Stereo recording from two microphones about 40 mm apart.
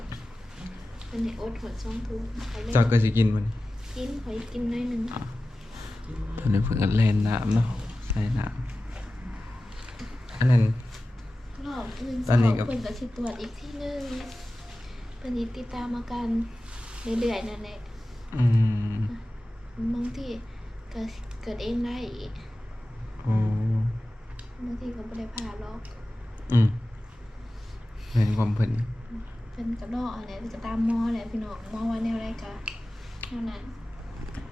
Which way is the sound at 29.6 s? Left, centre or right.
Centre.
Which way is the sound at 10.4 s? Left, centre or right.
Right.